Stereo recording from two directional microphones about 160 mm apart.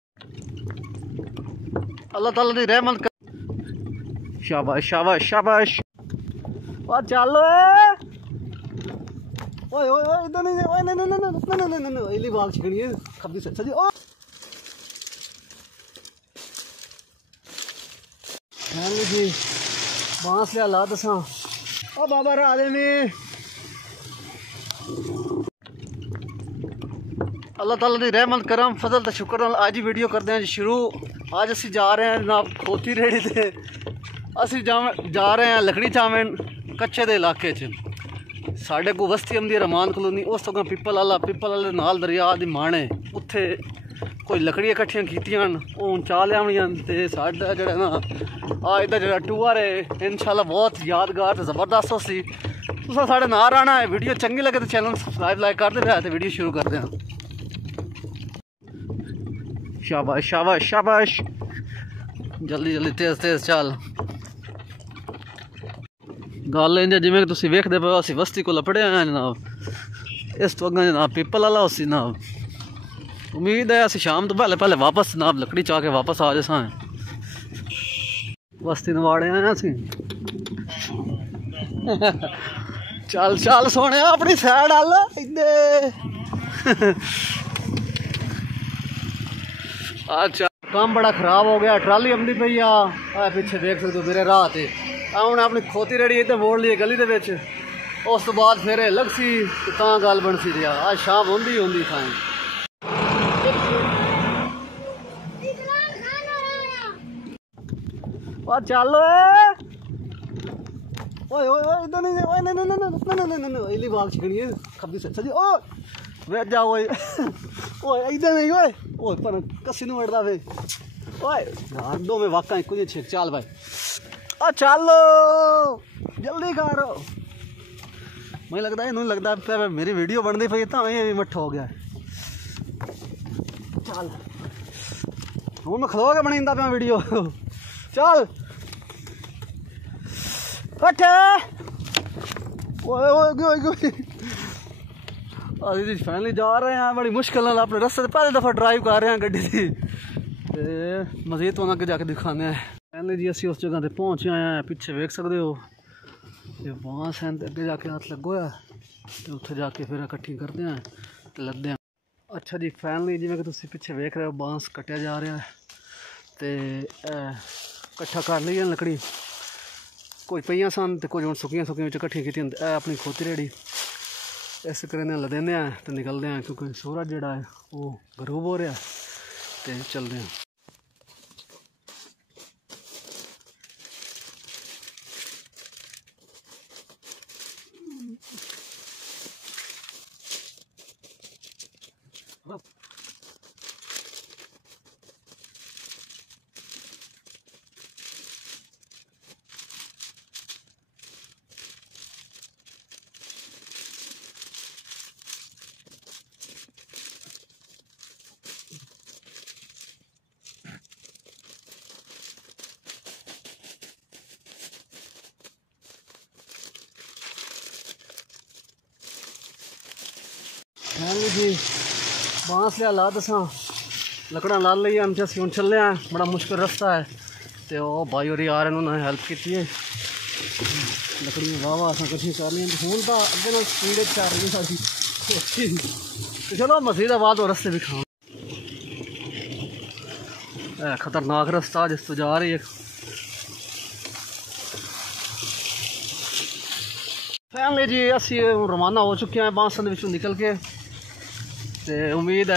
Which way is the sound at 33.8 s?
5° left (ahead or behind).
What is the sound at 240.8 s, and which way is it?
Speech, 5° left (ahead or behind).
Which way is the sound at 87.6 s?
20° right (ahead or behind).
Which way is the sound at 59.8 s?
15° right (ahead or behind).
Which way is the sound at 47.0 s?
15° left (ahead or behind).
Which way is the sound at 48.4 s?
Centre (ahead or behind).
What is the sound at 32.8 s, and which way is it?
Speech, 15° left (ahead or behind).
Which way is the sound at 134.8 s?
15° left (ahead or behind).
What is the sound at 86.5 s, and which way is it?
Speech, 20° right (ahead or behind).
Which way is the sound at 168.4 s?
15° left (ahead or behind).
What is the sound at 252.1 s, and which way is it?
Speech, 5° left (ahead or behind).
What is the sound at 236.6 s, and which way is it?
Speech, 20° left (ahead or behind).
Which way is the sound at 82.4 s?
25° right (ahead or behind).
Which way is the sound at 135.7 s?
15° left (ahead or behind).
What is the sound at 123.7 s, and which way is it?
A man's voice, 20° left (ahead or behind).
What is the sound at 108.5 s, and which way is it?
A man's voice, 10° left (ahead or behind).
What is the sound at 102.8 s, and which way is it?
Vehicle, 25° left (ahead or behind).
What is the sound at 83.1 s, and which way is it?
Speech, 25° right (ahead or behind).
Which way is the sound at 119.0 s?
45° left (ahead or behind).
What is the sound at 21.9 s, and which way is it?
A man's voice, 60° left (ahead or behind).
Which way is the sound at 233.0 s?
60° left (ahead or behind).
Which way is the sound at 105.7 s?
55° left (ahead or behind).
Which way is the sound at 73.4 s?
5° right (ahead or behind).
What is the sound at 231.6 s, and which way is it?
Speech, 40° left (ahead or behind).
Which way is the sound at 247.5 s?
5° left (ahead or behind).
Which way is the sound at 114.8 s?
30° left (ahead or behind).